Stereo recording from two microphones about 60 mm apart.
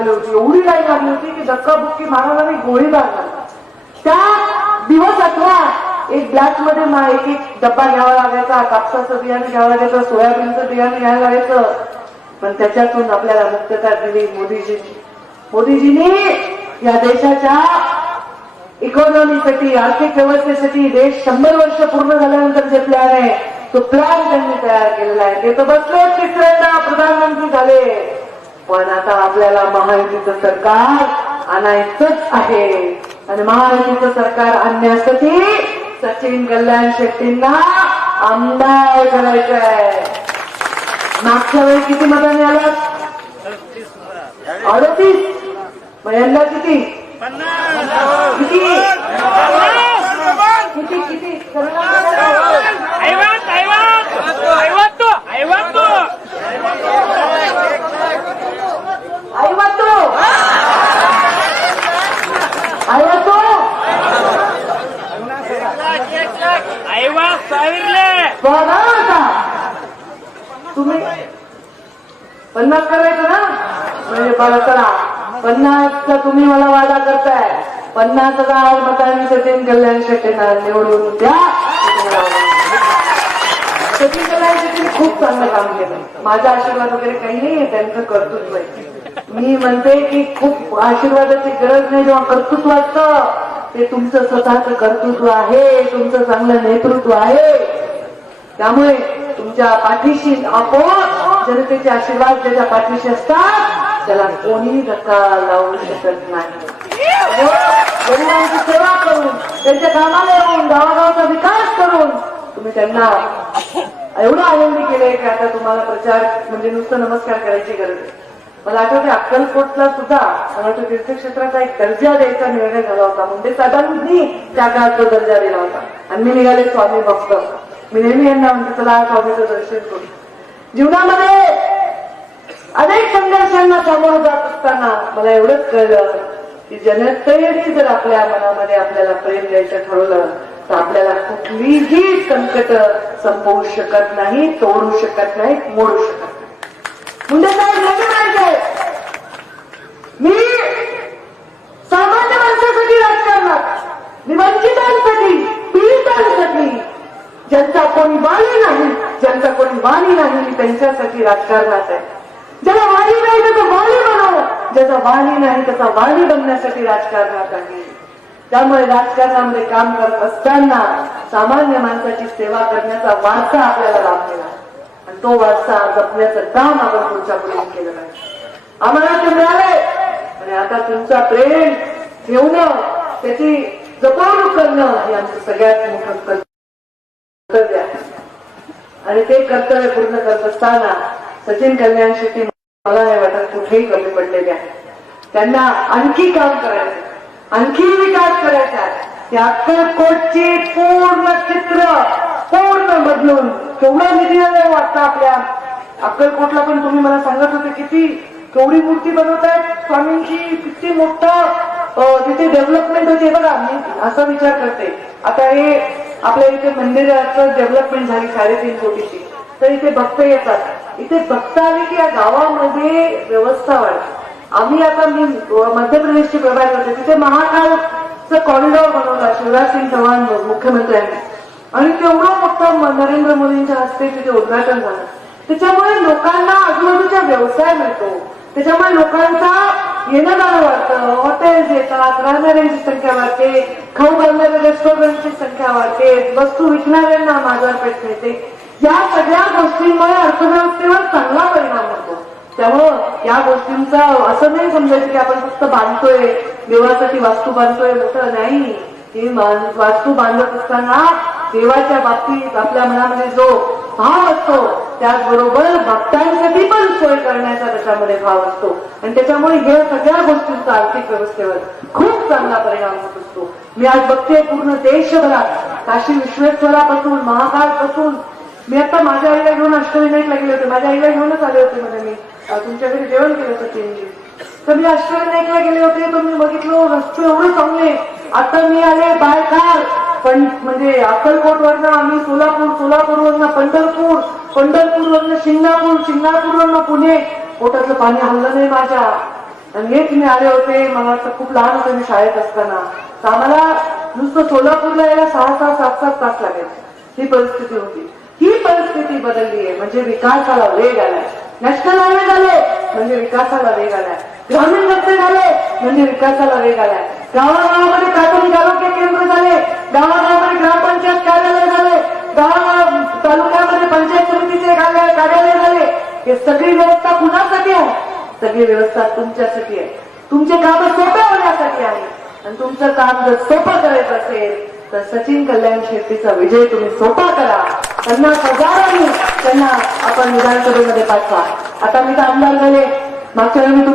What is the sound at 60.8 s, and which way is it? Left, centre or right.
Chatter, right.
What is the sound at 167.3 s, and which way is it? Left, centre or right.
A man's voice, centre.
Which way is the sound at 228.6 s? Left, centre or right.
Centre.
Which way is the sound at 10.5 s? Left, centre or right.
Right.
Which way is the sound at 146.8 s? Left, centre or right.
Centre.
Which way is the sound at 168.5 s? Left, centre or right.
Centre.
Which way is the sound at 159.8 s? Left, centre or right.
Centre.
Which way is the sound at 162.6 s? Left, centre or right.
Centre.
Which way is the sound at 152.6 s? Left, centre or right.
Centre.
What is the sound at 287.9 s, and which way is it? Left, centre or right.
A man's voice, centre.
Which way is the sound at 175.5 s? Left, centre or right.
Centre.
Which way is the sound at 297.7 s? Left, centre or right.
Centre.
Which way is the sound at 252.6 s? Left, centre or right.
Centre.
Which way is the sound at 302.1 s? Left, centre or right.
Centre.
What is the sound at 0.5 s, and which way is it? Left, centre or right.
A man's voice, centre.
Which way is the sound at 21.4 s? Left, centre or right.
Centre.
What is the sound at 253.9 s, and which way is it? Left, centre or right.
A man's voice, centre.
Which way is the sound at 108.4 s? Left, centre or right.
Centre.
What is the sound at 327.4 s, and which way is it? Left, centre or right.
A man's voice, centre.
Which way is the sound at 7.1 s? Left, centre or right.
Centre.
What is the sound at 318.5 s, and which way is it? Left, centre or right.
A woman's voice, centre.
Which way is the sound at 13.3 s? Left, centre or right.
Centre.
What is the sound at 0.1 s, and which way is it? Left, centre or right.
A man's voice, centre.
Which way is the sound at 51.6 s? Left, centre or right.
Centre.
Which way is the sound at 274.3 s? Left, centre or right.
Centre.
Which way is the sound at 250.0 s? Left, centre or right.
Centre.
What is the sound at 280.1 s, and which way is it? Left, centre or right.
A man's voice, right.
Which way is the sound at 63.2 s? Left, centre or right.
Right.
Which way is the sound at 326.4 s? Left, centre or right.
Centre.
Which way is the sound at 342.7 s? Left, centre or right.
Centre.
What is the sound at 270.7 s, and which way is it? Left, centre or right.
A man's voice, centre.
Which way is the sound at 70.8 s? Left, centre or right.
Centre.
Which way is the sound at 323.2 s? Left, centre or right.
Centre.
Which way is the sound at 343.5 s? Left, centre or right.
Centre.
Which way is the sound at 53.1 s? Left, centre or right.
Centre.